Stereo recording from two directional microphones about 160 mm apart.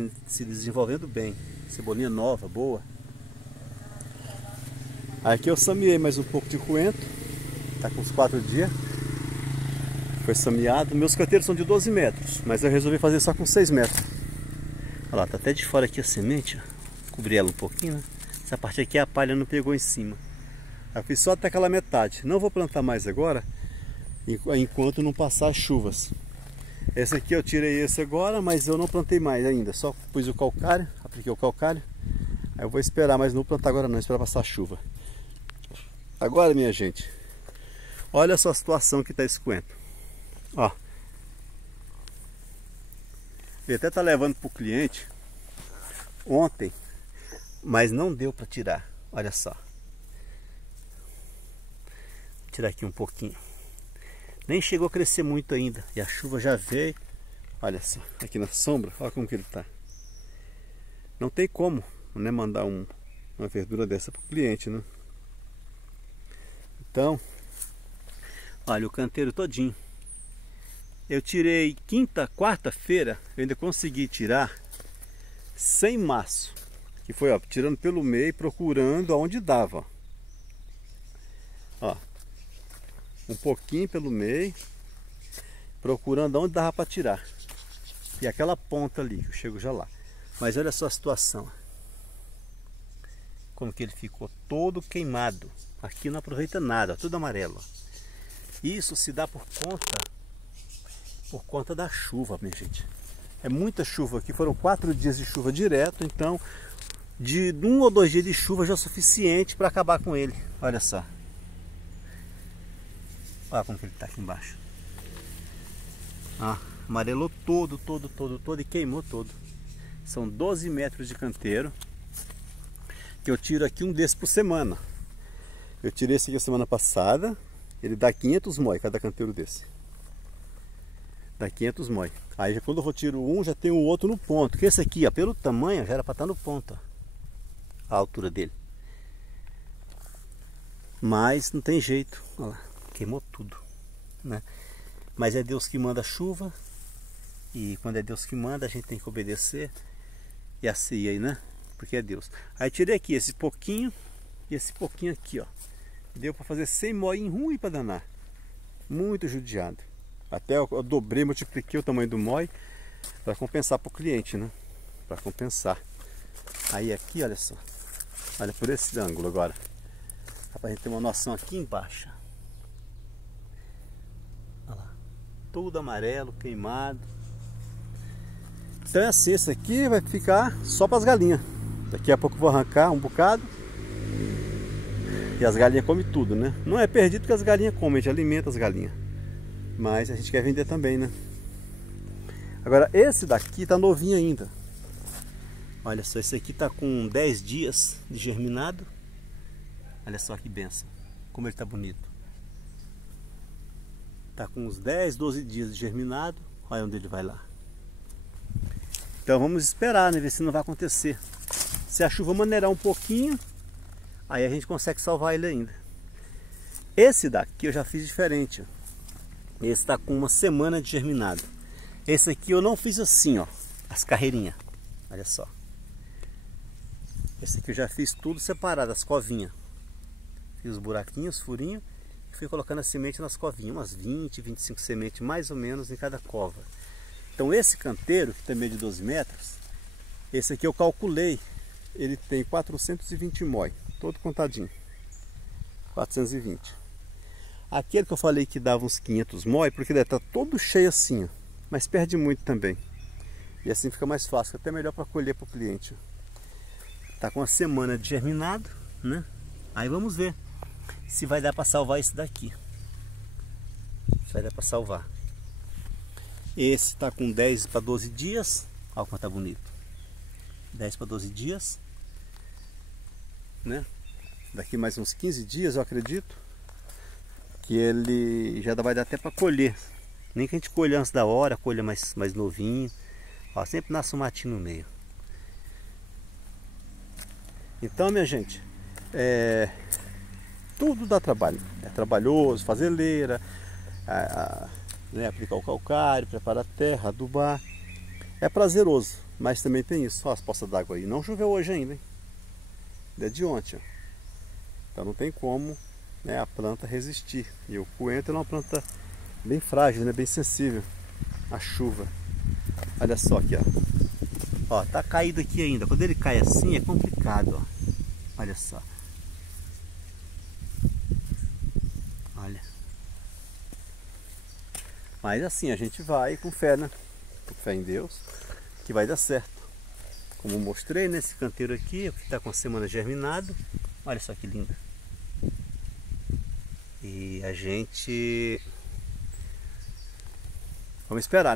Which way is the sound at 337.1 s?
Centre (ahead or behind).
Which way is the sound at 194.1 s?
25° right (ahead or behind).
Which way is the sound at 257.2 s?
10° right (ahead or behind).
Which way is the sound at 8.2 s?
25° right (ahead or behind).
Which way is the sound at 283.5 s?
5° right (ahead or behind).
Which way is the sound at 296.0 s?
35° right (ahead or behind).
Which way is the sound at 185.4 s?
15° right (ahead or behind).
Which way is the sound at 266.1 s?
35° right (ahead or behind).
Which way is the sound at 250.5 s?
15° right (ahead or behind).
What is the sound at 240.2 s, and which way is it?
Speech, 15° right (ahead or behind).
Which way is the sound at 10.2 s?
15° right (ahead or behind).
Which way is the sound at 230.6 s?
15° right (ahead or behind).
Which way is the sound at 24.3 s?
35° right (ahead or behind).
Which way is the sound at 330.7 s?
15° right (ahead or behind).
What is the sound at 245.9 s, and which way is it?
Speech, 20° right (ahead or behind).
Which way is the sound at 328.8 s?
10° right (ahead or behind).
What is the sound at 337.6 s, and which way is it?
Speech, 15° right (ahead or behind).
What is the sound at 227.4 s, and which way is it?
Speech, 20° right (ahead or behind).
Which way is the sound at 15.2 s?
Centre (ahead or behind).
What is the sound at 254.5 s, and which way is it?
Speech, 15° right (ahead or behind).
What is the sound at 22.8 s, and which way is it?
Speech, 15° right (ahead or behind).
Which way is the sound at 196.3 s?
25° right (ahead or behind).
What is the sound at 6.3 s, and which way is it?
Speech, 25° right (ahead or behind).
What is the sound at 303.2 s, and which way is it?
Speech, 25° right (ahead or behind).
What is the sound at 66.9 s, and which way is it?
Speech, 25° right (ahead or behind).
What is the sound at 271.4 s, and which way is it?
Speech, 25° right (ahead or behind).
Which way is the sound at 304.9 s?
25° right (ahead or behind).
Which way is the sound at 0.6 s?
30° right (ahead or behind).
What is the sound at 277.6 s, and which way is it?
Speech, 15° right (ahead or behind).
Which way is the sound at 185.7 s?
5° right (ahead or behind).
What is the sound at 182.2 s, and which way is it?
Speech, 10° right (ahead or behind).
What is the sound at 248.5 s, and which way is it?
Speech, 10° right (ahead or behind).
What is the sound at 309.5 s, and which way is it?
Speech, 10° left (ahead or behind).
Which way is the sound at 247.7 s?
35° right (ahead or behind).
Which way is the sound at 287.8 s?
10° right (ahead or behind).